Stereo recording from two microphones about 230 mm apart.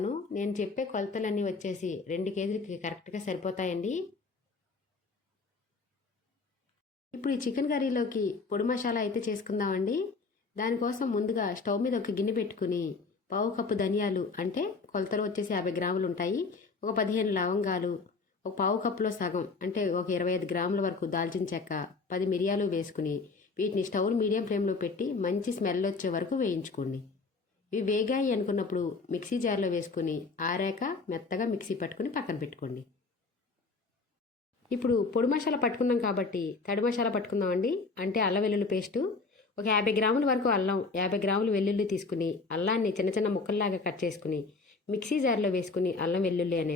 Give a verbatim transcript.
నేను చెప్పే కొలతలన్నీ వచ్చేసి రెండు కేజీలకి కరెక్ట్గా సరిపోతాయండి. ఇప్పుడు ఈ చికెన్ కర్రీలోకి పొడి మసాలా అయితే చేసుకుందామండి. దానికోసం ముందుగా స్టవ్ మీద ఒక గిన్నె పెట్టుకుని పావు కప్పు ధనియాలు అంటే కొలతలు వచ్చేసి యాభై గ్రాములు ఉంటాయి, ఒక పదిహేను లవంగాలు, ఒక పావు కప్పులో సగం అంటే ఒక ఇరవై ఐదు గ్రాముల వరకు దాల్చిన చెక్క, పది మిరియాలు వేసుకుని వీటిని స్టవ్ మీడియం ఫ్లేమ్లో పెట్టి మంచి స్మెల్ వచ్చే వరకు వేయించుకోండి. ఇవి వేగాయి అనుకున్నప్పుడు మిక్సీ జార్లో వేసుకుని ఆరాక మెత్తగా మిక్సీ పట్టుకుని పక్కన పెట్టుకోండి. ఇప్పుడు పొడి మసాలా పట్టుకున్నాం కాబట్టి తడి మసాలా పట్టుకుందామండి. అంటే అల్లం వెల్లుల్లి పేస్టు ఒక యాభై గ్రాముల వరకు అల్లం, యాభై గ్రాములు వెల్లుల్లి తీసుకుని అల్లాన్ని చిన్న చిన్న ముక్కల్లాగా కట్ చేసుకుని మిక్సీ జార్లో వేసుకుని అల్లం వెల్లుల్లి అనేది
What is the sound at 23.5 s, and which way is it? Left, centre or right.
Speech, left.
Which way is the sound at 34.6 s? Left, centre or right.
Left.